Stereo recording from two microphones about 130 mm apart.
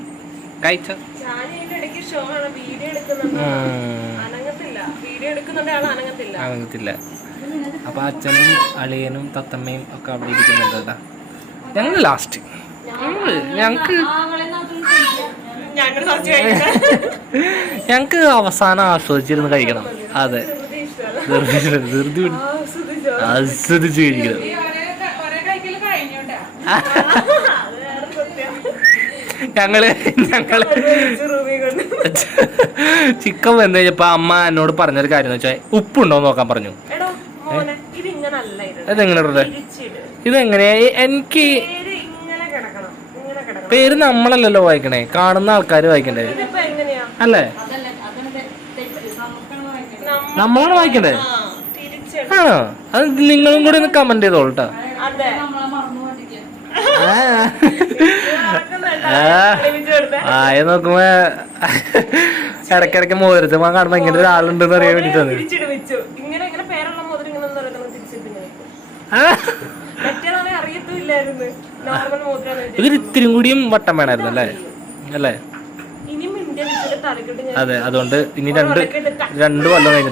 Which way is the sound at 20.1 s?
15° left (ahead or behind).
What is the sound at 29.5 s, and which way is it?
Speech, centre (ahead or behind).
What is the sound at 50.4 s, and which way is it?
Speech, 20° right (ahead or behind).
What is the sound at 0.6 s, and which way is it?
A woman's voice, 10° left (ahead or behind).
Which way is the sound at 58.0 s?
5° left (ahead or behind).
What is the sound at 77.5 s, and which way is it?
A man's voice, 5° left (ahead or behind).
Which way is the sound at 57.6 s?
10° right (ahead or behind).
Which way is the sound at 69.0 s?
10° left (ahead or behind).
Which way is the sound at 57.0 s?
25° right (ahead or behind).